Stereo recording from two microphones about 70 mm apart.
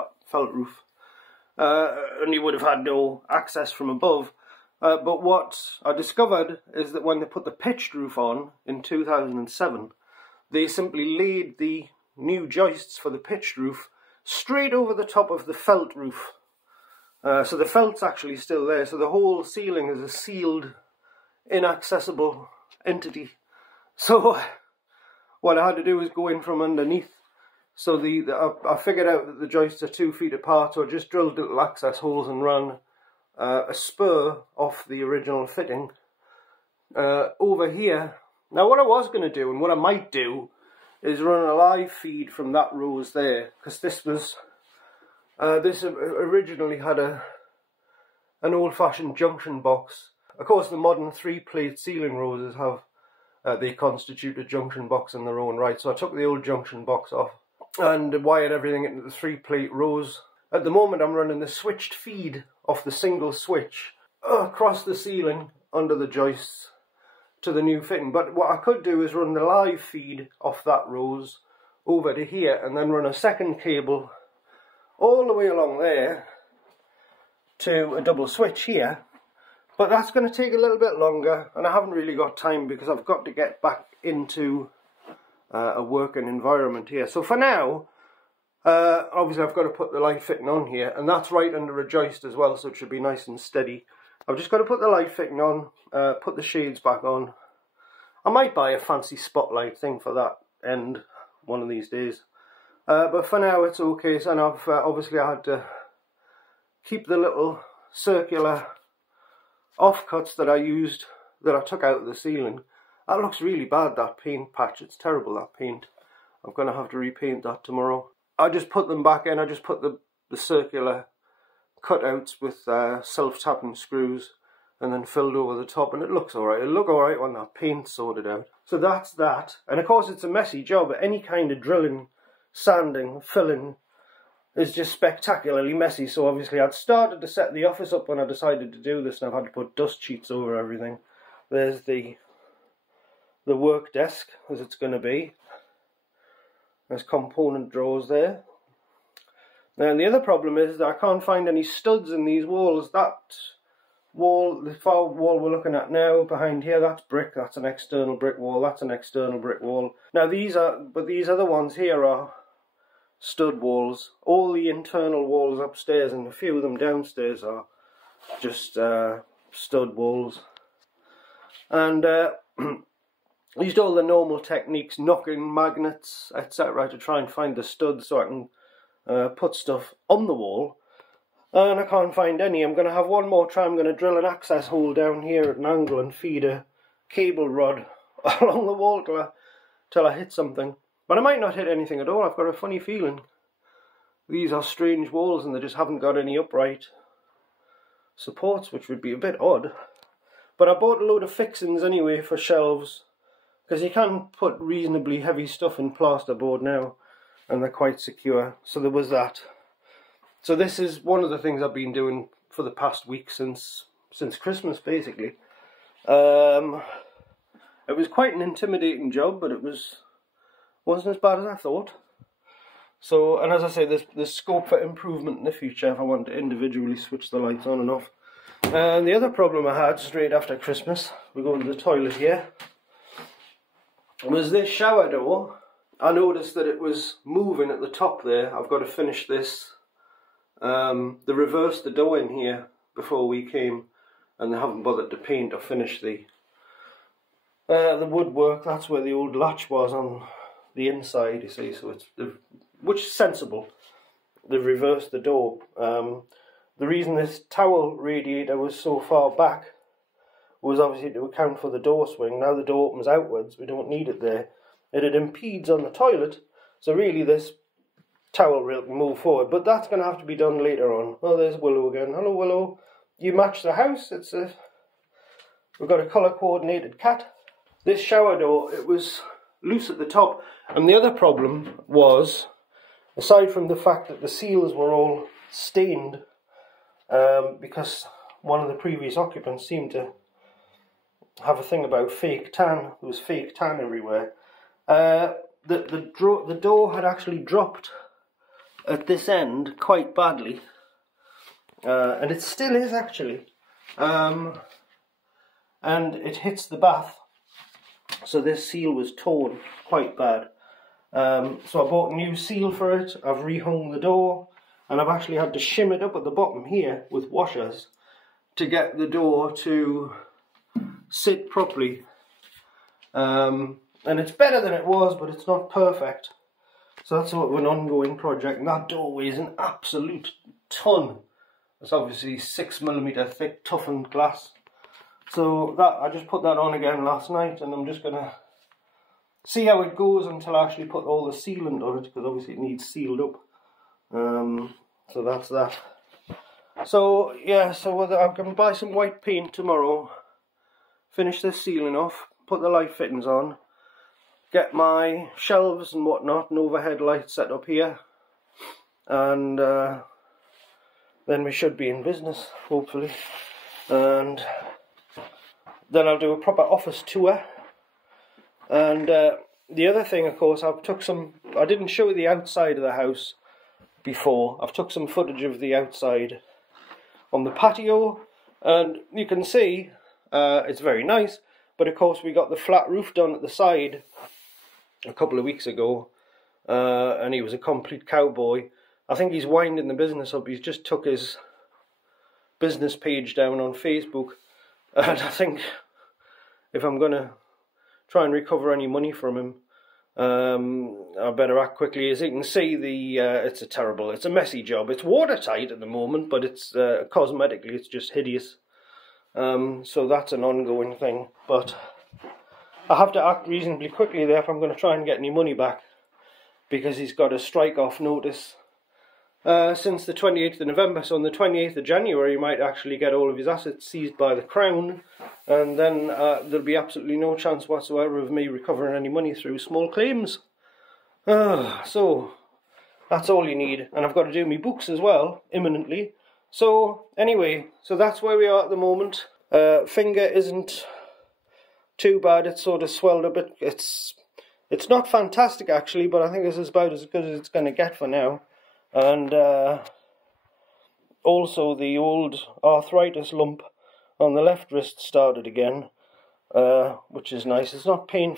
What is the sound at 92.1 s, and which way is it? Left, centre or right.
Speech, right.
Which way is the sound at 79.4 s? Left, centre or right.
Left.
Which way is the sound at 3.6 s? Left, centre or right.
Left.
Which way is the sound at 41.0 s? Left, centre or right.
Left.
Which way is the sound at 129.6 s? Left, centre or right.
Left.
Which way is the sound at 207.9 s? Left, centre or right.
Left.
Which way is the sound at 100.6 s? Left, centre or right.
Left.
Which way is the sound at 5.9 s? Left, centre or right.
Left.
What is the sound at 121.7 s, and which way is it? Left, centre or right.
Speech, right.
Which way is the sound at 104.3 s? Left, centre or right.
Left.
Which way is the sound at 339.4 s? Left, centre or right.
Left.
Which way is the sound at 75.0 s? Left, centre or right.
Left.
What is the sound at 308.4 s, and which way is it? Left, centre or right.
Speech, centre.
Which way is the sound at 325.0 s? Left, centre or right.
Centre.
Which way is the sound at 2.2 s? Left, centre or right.
Left.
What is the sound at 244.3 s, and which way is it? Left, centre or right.
Speech, centre.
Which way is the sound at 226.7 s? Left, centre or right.
Left.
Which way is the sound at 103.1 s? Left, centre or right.
Left.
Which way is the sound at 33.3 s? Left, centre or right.
Left.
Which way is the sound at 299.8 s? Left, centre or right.
Centre.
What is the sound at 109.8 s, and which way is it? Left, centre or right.
Speech, left.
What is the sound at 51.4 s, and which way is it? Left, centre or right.
Speech, left.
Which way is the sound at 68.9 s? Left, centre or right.
Left.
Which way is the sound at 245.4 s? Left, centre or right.
Centre.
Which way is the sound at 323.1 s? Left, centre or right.
Left.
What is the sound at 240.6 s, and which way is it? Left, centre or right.
Speech, centre.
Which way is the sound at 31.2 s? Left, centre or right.
Left.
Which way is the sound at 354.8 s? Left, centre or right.
Left.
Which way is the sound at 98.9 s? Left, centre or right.
Left.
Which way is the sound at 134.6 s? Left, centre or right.
Left.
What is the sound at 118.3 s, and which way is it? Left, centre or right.
Speech, right.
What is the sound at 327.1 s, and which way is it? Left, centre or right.
Speech, centre.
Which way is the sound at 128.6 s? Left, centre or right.
Left.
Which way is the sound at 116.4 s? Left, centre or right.
Left.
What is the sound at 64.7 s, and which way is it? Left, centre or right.
Speech, left.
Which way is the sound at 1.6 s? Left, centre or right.
Left.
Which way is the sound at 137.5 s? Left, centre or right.
Left.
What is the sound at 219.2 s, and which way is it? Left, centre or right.
Speech, left.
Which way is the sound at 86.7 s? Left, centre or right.
Centre.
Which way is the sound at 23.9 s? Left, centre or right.
Left.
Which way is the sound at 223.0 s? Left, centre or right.
Centre.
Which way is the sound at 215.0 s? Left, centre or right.
Left.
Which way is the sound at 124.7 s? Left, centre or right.
Right.